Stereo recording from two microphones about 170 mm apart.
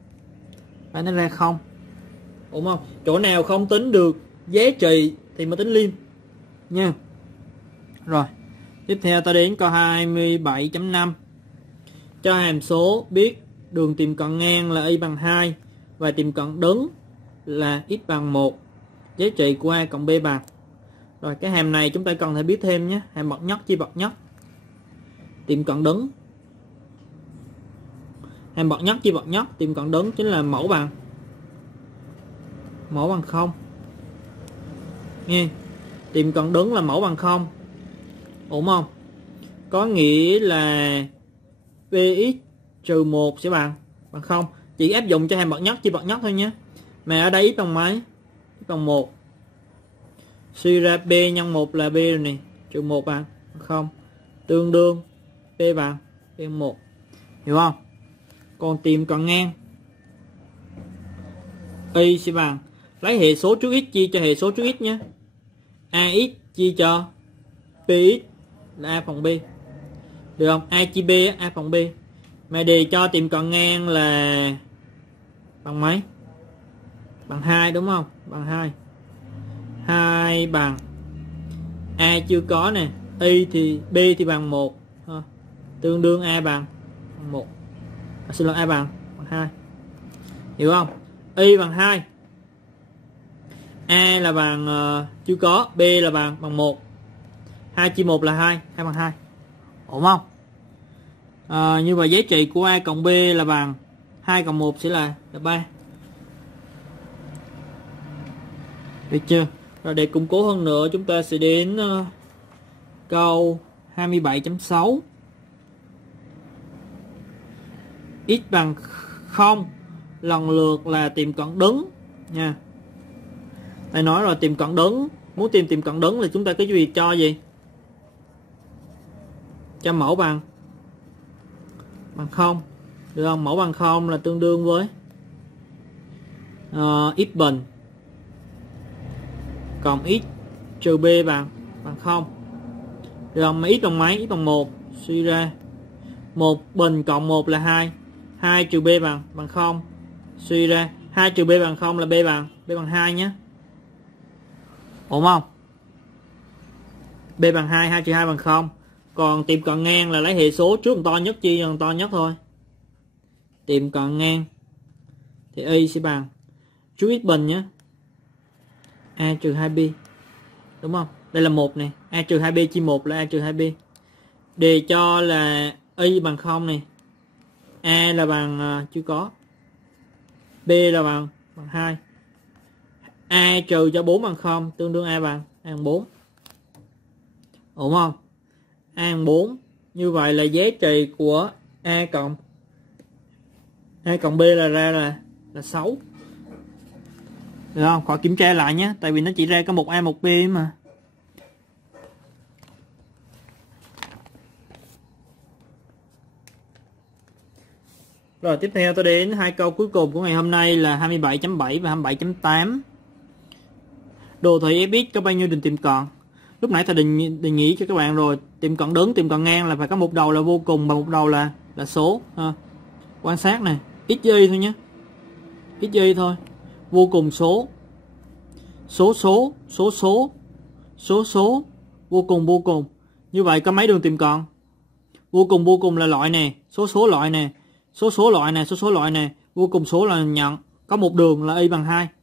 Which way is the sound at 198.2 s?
25° right (ahead or behind).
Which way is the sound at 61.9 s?
35° right (ahead or behind).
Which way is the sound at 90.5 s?
30° right (ahead or behind).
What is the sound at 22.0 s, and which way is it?
Speech, 30° right (ahead or behind).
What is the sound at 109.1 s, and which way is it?
Speech, 30° right (ahead or behind).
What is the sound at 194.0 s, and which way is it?
A man's voice, 25° right (ahead or behind).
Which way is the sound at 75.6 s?
30° right (ahead or behind).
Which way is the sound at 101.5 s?
30° right (ahead or behind).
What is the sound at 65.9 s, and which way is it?
Quack, 30° right (ahead or behind).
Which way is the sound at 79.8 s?
30° right (ahead or behind).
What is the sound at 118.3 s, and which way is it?
Speech, 30° right (ahead or behind).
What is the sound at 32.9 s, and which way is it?
Speech, 30° right (ahead or behind).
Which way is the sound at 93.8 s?
30° right (ahead or behind).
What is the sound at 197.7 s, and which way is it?
A man's voice, 25° right (ahead or behind).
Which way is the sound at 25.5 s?
30° right (ahead or behind).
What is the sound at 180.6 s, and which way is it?
Speech, 30° right (ahead or behind).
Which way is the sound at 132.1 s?
30° right (ahead or behind).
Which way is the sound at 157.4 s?
25° right (ahead or behind).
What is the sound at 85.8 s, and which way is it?
Mantra, 30° right (ahead or behind).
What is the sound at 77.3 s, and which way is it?
Mantra, 30° right (ahead or behind).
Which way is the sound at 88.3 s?
25° right (ahead or behind).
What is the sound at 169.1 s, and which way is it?
A man's voice, 30° right (ahead or behind).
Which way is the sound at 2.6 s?
30° right (ahead or behind).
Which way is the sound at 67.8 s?
30° right (ahead or behind).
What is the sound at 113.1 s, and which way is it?
Speech, 30° right (ahead or behind).